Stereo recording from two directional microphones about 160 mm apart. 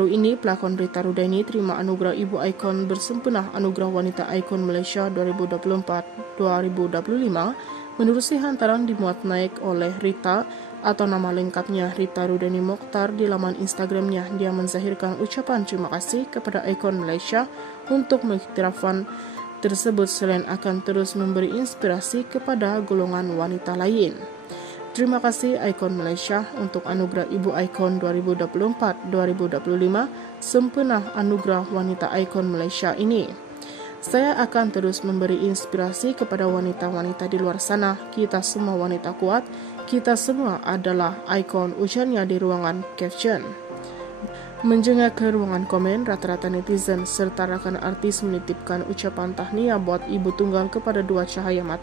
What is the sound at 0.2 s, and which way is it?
A woman's voice, 35° right (ahead or behind).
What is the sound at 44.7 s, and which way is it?
Speech, 30° right (ahead or behind).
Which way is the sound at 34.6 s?
35° right (ahead or behind).